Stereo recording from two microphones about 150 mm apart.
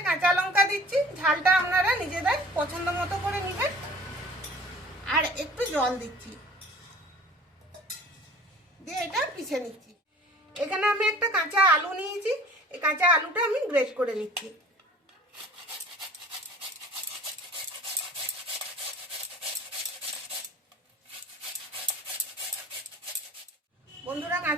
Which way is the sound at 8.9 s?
Centre (ahead or behind).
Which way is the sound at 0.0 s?
10° right (ahead or behind).